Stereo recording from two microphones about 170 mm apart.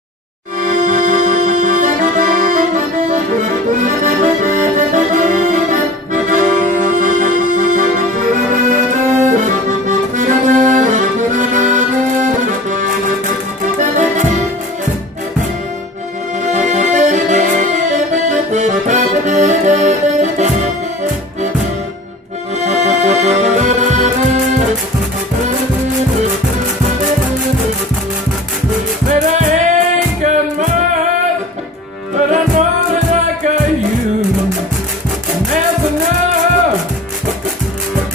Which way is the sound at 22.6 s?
45° right (ahead or behind).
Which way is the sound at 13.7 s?
45° right (ahead or behind).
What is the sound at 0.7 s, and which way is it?
Music, 50° right (ahead or behind).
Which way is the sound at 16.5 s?
45° right (ahead or behind).